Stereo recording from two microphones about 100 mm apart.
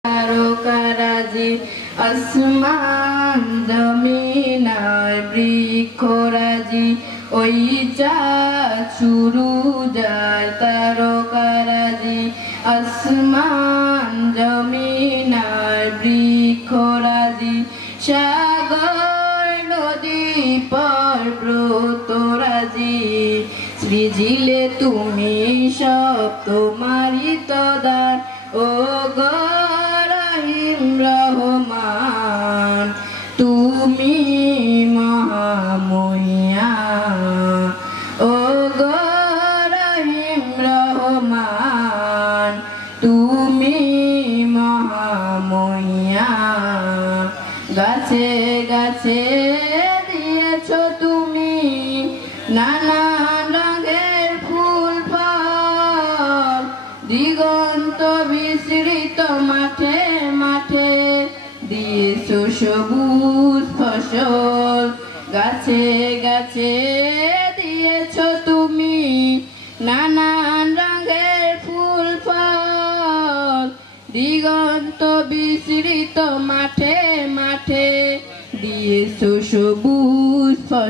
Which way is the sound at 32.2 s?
35° right (ahead or behind).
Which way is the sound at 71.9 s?
50° right (ahead or behind).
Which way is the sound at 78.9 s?
45° right (ahead or behind).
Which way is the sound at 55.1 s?
50° right (ahead or behind).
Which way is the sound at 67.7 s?
50° right (ahead or behind).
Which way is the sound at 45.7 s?
40° right (ahead or behind).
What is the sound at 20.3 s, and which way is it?
Singing, 40° right (ahead or behind).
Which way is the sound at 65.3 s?
40° right (ahead or behind).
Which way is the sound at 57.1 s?
50° right (ahead or behind).